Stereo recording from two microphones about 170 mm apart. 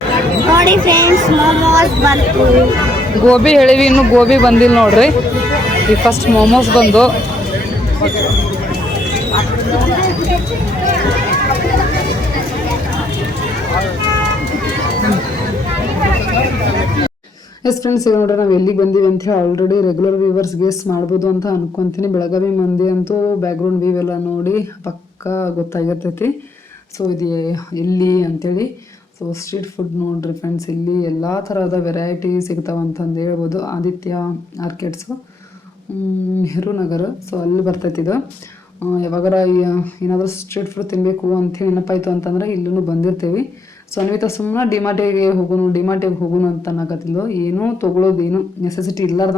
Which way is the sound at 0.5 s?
25° right (ahead or behind).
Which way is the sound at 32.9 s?
20° left (ahead or behind).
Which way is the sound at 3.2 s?
5° left (ahead or behind).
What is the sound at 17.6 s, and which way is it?
Speech, 20° left (ahead or behind).